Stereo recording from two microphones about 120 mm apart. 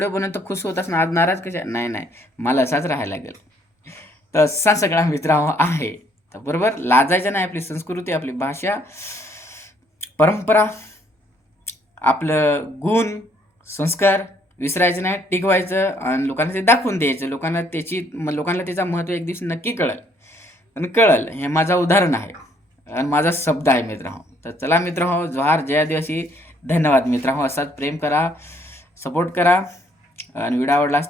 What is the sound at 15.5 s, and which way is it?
Speech, 20° left (ahead or behind).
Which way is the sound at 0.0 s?
20° left (ahead or behind).